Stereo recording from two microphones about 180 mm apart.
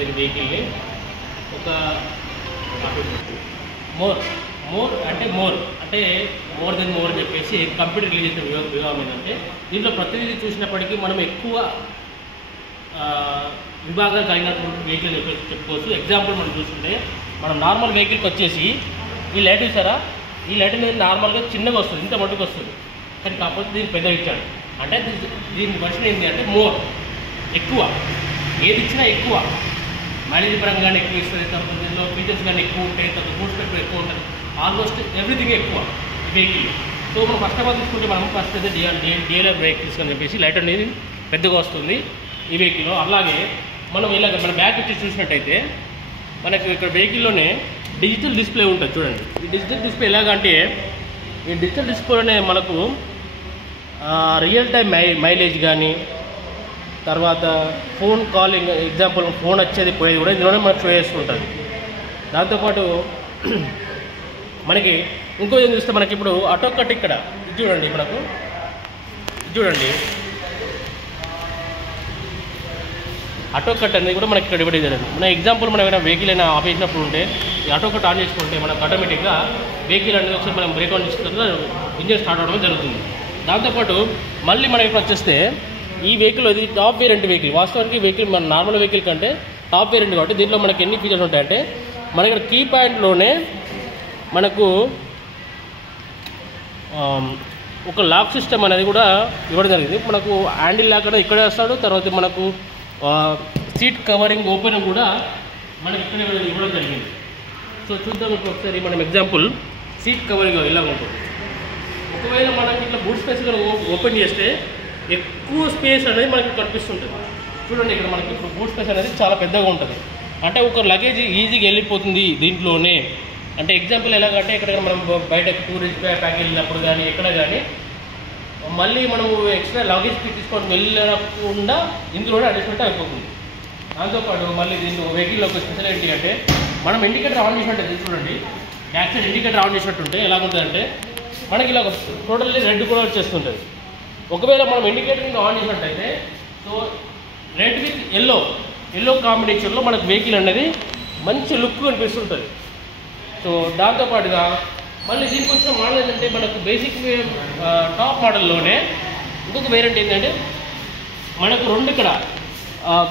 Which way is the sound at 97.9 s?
10° left (ahead or behind).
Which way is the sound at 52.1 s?
5° right (ahead or behind).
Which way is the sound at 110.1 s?
20° left (ahead or behind).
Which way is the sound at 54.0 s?
15° right (ahead or behind).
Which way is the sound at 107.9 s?
20° left (ahead or behind).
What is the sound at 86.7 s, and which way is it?
A man's voice, 20° left (ahead or behind).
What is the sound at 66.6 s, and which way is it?
Speech, 45° left (ahead or behind).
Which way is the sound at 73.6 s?
5° left (ahead or behind).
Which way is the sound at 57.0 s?
20° right (ahead or behind).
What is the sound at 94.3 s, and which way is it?
Speech, 10° left (ahead or behind).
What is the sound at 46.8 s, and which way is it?
Speech, 45° left (ahead or behind).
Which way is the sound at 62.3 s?
15° right (ahead or behind).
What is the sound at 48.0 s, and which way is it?
Speech, 25° left (ahead or behind).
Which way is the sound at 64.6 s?
20° right (ahead or behind).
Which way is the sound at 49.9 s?
5° left (ahead or behind).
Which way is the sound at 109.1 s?
10° left (ahead or behind).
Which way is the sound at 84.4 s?
5° left (ahead or behind).